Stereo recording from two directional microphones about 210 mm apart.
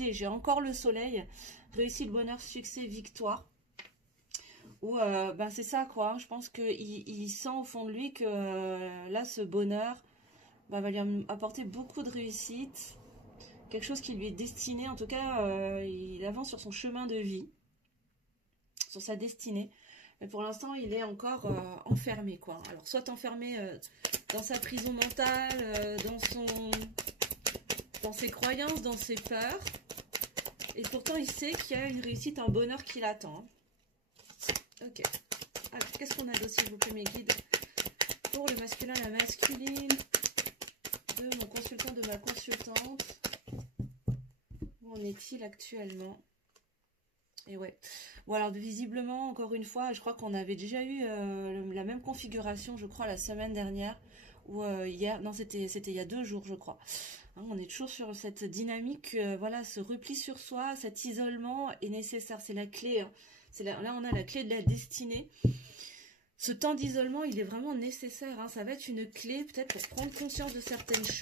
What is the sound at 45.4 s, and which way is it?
Speech, 45° right (ahead or behind).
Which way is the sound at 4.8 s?
35° right (ahead or behind).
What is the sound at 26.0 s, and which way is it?
Speech, 20° right (ahead or behind).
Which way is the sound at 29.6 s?
20° right (ahead or behind).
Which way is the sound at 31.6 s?
40° right (ahead or behind).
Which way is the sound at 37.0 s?
20° right (ahead or behind).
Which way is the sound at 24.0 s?
25° right (ahead or behind).